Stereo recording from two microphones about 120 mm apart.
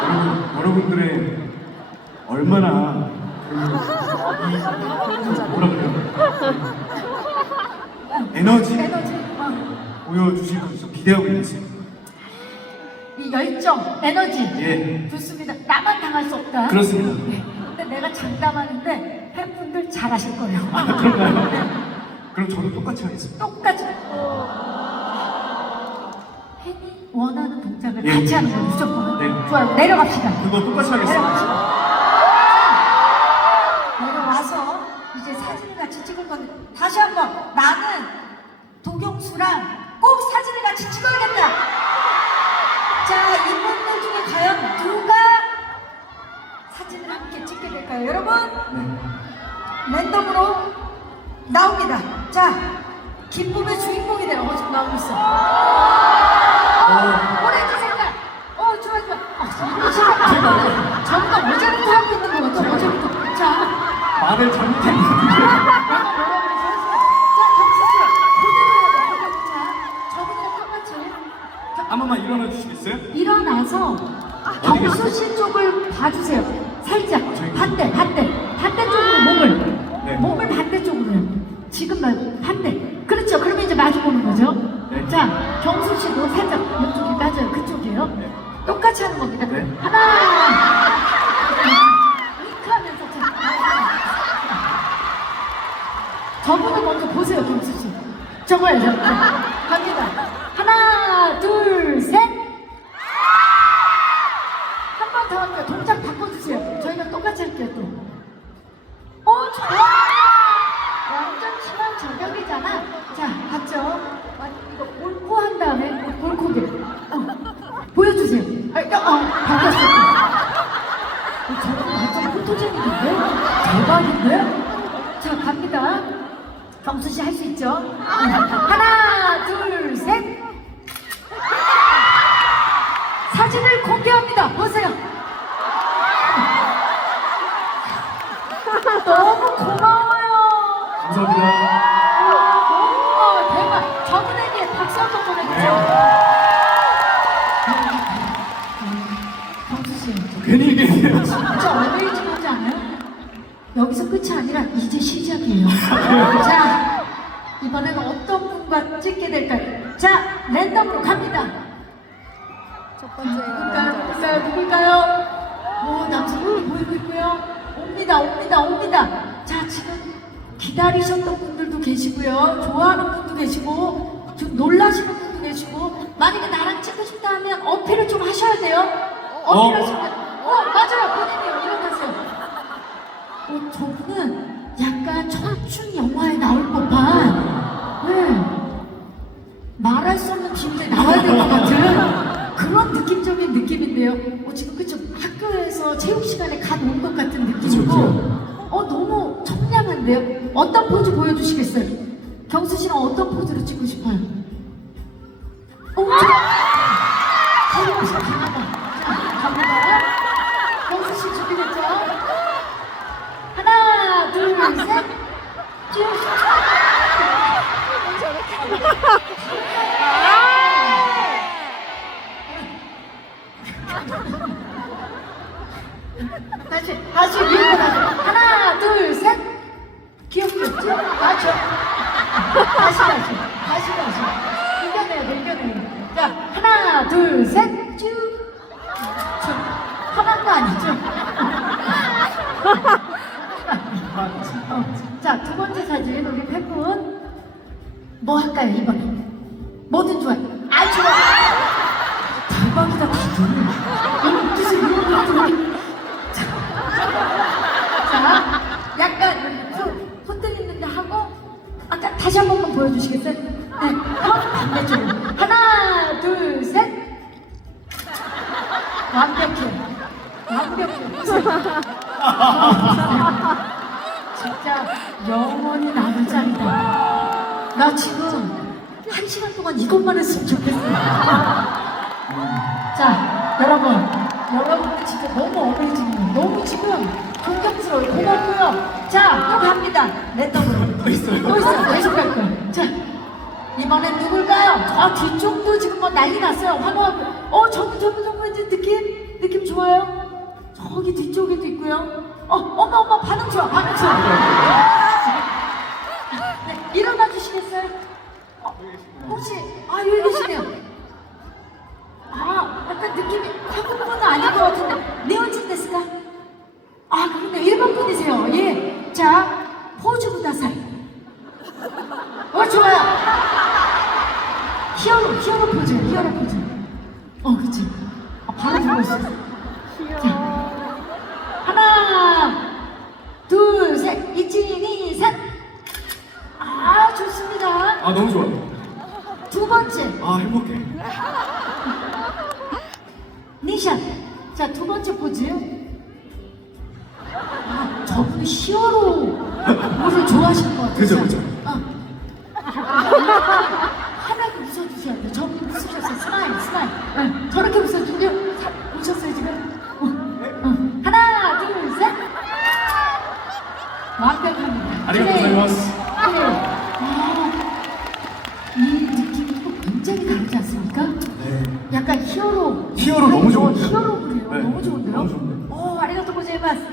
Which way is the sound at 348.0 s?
30° left (ahead or behind).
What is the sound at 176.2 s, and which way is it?
A woman's voice, 30° left (ahead or behind).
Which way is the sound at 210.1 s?
10° left (ahead or behind).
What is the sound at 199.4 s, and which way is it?
A woman's voice, 30° left (ahead or behind).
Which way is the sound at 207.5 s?
5° left (ahead or behind).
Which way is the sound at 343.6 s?
25° left (ahead or behind).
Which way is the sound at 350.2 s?
30° left (ahead or behind).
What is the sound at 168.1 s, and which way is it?
Music, 30° left (ahead or behind).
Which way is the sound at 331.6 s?
30° left (ahead or behind).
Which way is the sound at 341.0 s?
5° left (ahead or behind).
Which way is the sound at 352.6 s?
Centre (ahead or behind).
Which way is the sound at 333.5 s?
30° left (ahead or behind).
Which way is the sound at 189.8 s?
30° left (ahead or behind).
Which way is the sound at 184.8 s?
30° left (ahead or behind).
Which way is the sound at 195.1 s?
25° left (ahead or behind).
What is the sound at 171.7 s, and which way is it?
A woman's voice, 30° left (ahead or behind).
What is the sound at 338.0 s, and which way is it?
A woman's voice, 30° left (ahead or behind).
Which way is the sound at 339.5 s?
25° left (ahead or behind).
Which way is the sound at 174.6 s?
30° left (ahead or behind).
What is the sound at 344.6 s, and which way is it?
Speech, 30° left (ahead or behind).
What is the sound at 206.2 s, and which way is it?
Crowd, 10° left (ahead or behind).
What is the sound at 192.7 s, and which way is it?
A woman's voice, 30° left (ahead or behind).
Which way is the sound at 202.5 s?
30° left (ahead or behind).